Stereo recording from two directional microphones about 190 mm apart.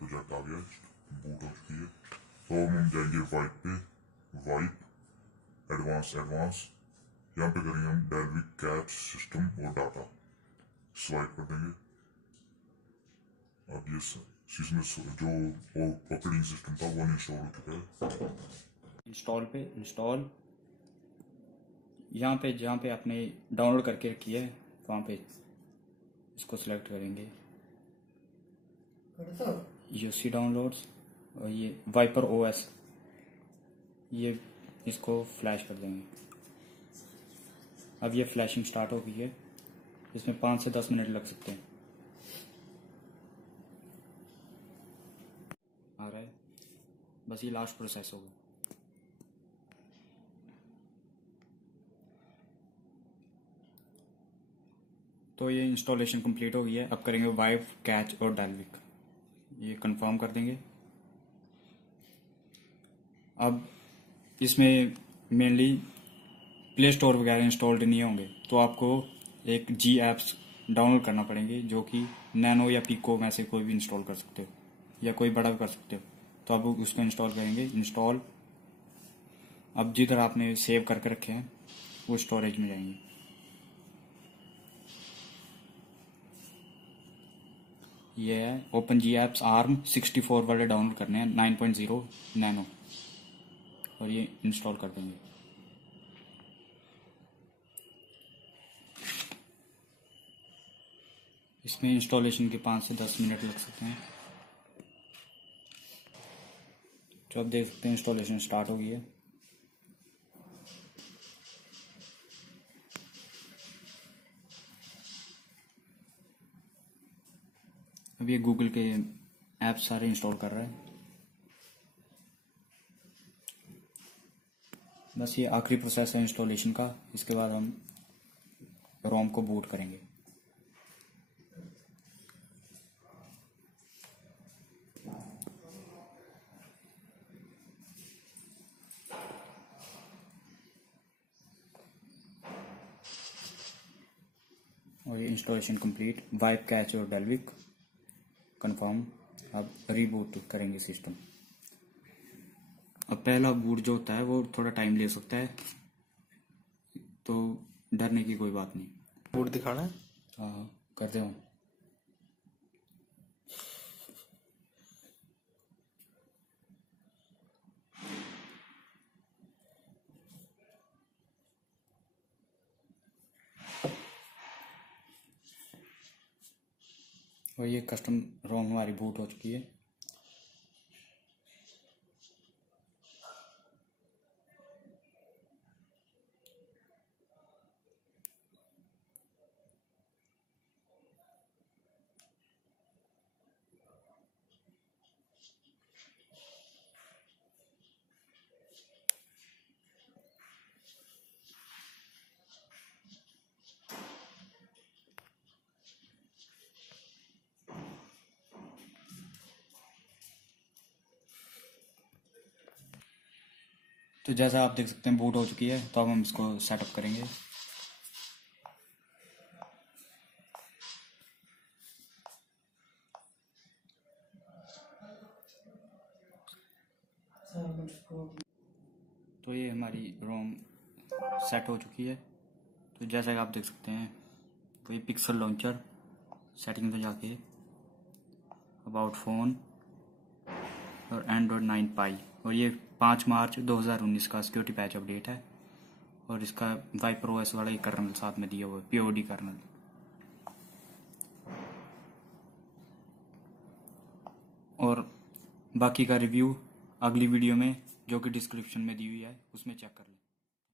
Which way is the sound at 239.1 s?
30° right (ahead or behind).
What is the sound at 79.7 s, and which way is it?
Speech, 40° left (ahead or behind).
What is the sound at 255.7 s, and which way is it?
A man's voice, 35° right (ahead or behind).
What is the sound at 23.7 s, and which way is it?
Speech, 30° left (ahead or behind).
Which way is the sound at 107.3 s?
40° left (ahead or behind).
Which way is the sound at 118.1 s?
40° left (ahead or behind).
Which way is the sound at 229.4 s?
50° right (ahead or behind).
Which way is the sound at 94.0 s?
40° left (ahead or behind).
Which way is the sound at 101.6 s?
35° left (ahead or behind).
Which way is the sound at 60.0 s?
30° left (ahead or behind).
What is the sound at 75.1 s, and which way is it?
Speech, 40° left (ahead or behind).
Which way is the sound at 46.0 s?
35° left (ahead or behind).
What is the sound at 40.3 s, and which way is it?
Speech, 40° left (ahead or behind).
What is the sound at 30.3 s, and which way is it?
Speech, 25° left (ahead or behind).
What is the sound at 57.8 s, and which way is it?
Speech, 35° left (ahead or behind).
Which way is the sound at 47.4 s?
45° left (ahead or behind).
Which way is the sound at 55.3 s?
40° left (ahead or behind).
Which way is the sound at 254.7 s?
35° right (ahead or behind).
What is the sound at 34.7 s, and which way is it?
Speech, 30° left (ahead or behind).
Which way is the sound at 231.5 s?
45° right (ahead or behind).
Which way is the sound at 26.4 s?
30° left (ahead or behind).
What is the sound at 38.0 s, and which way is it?
Speech, 40° left (ahead or behind).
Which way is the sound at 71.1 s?
40° left (ahead or behind).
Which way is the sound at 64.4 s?
40° left (ahead or behind).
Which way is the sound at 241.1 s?
35° right (ahead or behind).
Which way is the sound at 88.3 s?
35° left (ahead or behind).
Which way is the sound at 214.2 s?
45° left (ahead or behind).